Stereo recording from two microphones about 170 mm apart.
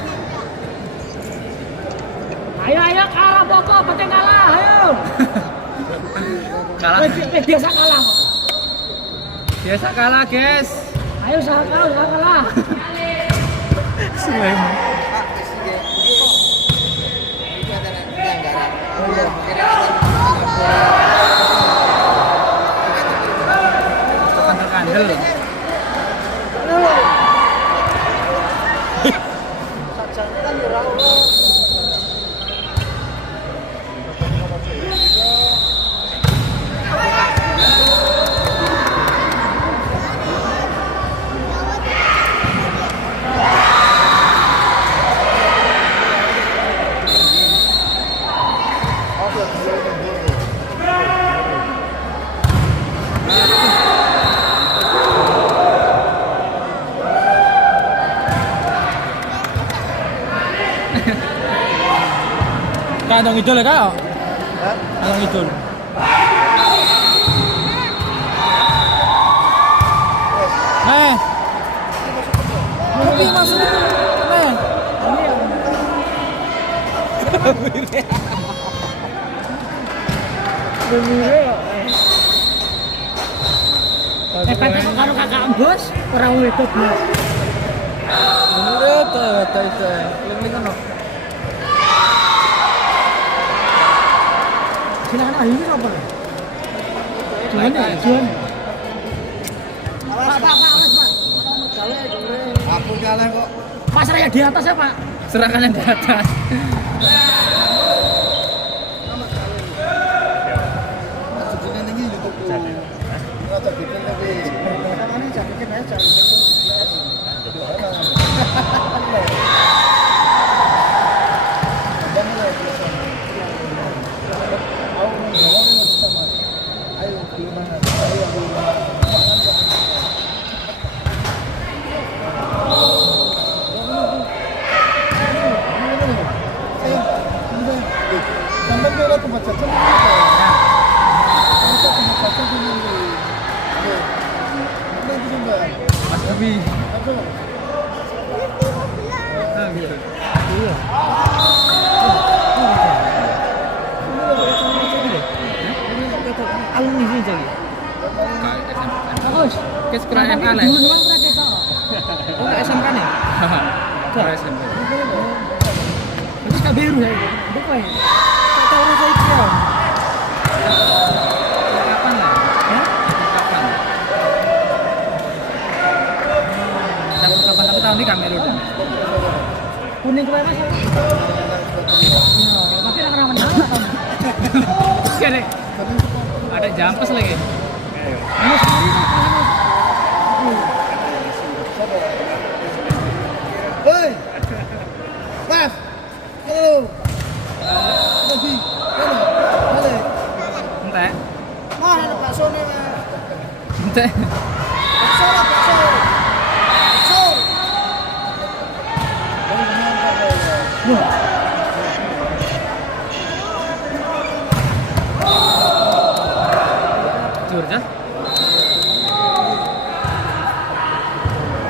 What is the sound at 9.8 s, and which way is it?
Speech, 90° right.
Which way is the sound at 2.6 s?
65° right (ahead or behind).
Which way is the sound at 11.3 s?
70° right (ahead or behind).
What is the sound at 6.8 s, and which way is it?
A man's voice, 85° right.